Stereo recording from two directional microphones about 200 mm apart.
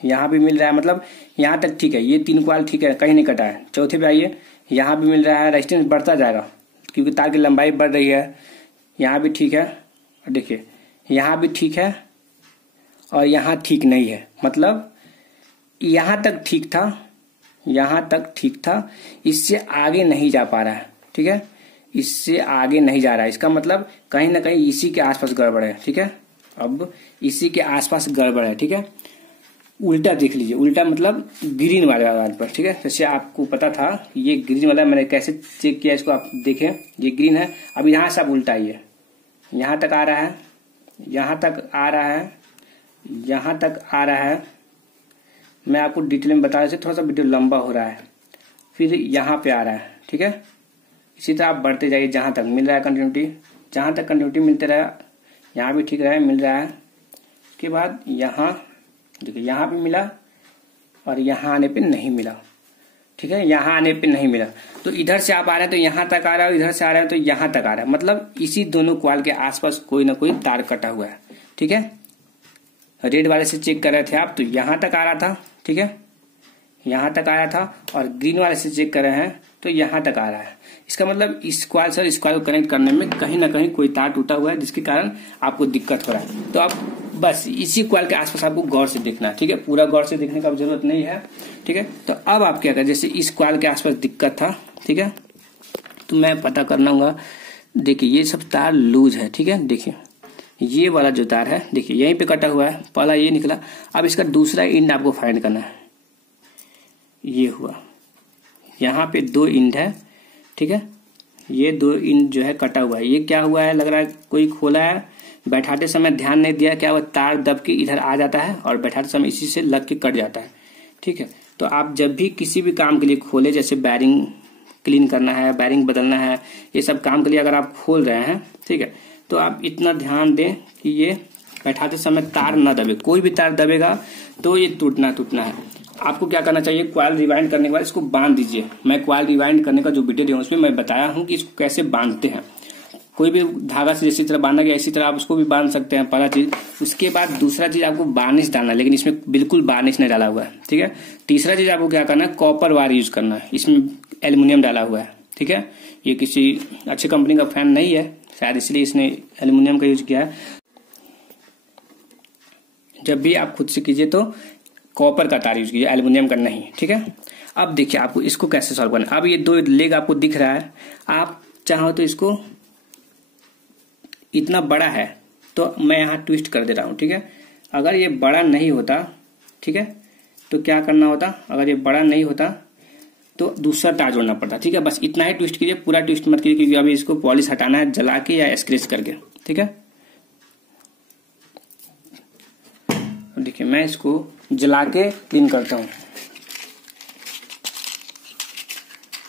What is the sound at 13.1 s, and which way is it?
Speech, 55° left (ahead or behind).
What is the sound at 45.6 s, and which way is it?
Speech, 50° left (ahead or behind).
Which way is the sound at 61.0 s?
50° left (ahead or behind).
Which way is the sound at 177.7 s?
50° left (ahead or behind).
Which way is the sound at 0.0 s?
55° left (ahead or behind).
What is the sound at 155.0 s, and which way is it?
Speech, 40° left (ahead or behind).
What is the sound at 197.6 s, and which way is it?
Crumpling, 35° left (ahead or behind).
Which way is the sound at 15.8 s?
55° left (ahead or behind).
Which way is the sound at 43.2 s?
50° left (ahead or behind).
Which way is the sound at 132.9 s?
45° left (ahead or behind).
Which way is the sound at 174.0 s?
50° left (ahead or behind).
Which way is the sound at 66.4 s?
55° left (ahead or behind).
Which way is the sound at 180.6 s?
50° left (ahead or behind).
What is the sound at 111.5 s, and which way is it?
Speech, 40° left (ahead or behind).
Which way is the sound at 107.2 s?
40° left (ahead or behind).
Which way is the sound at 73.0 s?
50° left (ahead or behind).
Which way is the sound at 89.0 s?
25° left (ahead or behind).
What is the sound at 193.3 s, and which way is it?
Speech, 50° left (ahead or behind).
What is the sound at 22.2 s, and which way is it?
Speech, 55° left (ahead or behind).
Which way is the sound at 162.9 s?
40° left (ahead or behind).